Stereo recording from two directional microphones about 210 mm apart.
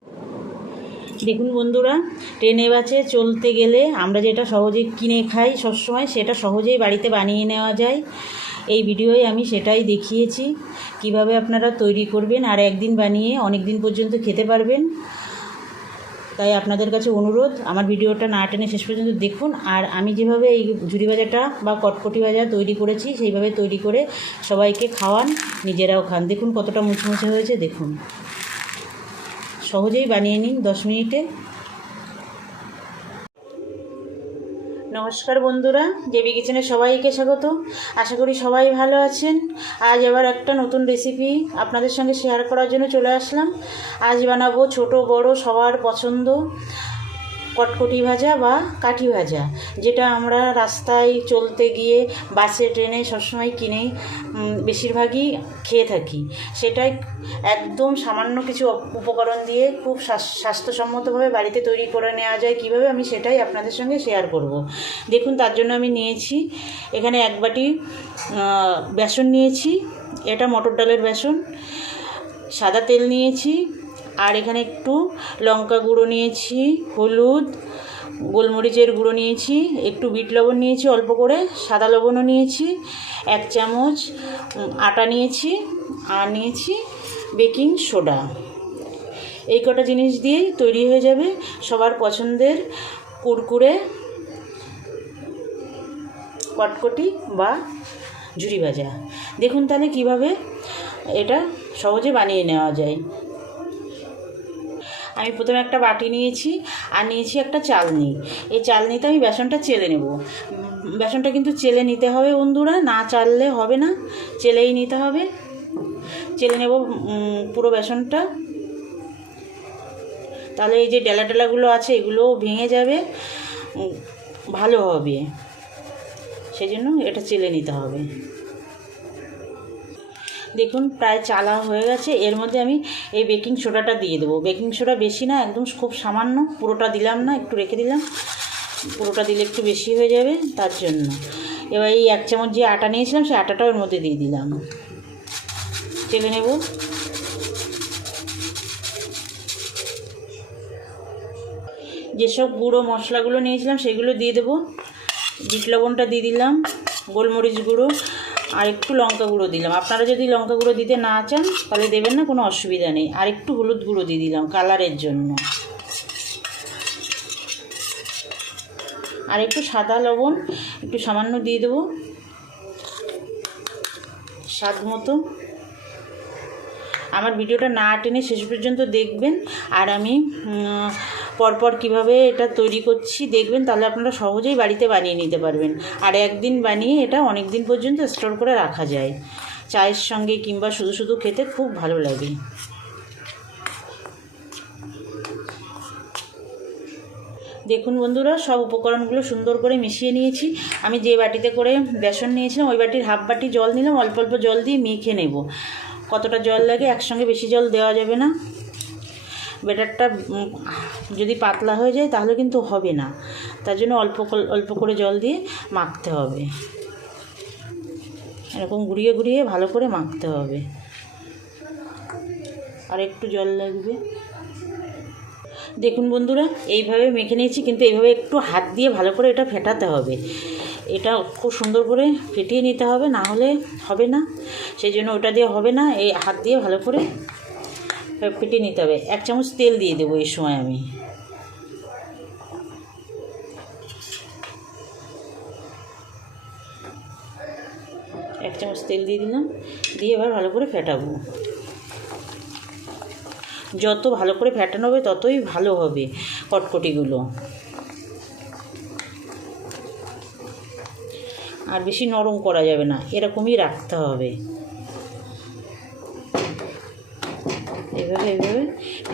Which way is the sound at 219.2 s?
30° right (ahead or behind).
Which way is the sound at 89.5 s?
35° right (ahead or behind).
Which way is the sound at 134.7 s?
30° right (ahead or behind).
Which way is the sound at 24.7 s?
25° right (ahead or behind).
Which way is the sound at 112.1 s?
30° right (ahead or behind).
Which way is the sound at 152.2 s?
35° right (ahead or behind).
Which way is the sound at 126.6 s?
35° right (ahead or behind).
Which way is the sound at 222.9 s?
30° right (ahead or behind).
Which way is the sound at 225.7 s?
30° right (ahead or behind).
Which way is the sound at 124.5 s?
35° right (ahead or behind).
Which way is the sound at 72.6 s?
25° right (ahead or behind).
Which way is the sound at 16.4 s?
20° right (ahead or behind).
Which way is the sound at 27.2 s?
20° right (ahead or behind).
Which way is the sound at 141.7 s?
30° right (ahead or behind).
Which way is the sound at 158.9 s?
30° right (ahead or behind).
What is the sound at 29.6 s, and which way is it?
Speech, 20° right (ahead or behind).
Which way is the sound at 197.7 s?
30° right (ahead or behind).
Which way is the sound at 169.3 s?
35° right (ahead or behind).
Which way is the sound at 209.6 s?
30° right (ahead or behind).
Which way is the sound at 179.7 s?
30° right (ahead or behind).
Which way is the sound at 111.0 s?
35° right (ahead or behind).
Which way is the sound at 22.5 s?
20° right (ahead or behind).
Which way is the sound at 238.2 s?
35° right (ahead or behind).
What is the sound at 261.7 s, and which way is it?
Speech, 35° right (ahead or behind).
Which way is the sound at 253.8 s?
30° right (ahead or behind).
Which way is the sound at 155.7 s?
30° right (ahead or behind).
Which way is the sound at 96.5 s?
20° right (ahead or behind).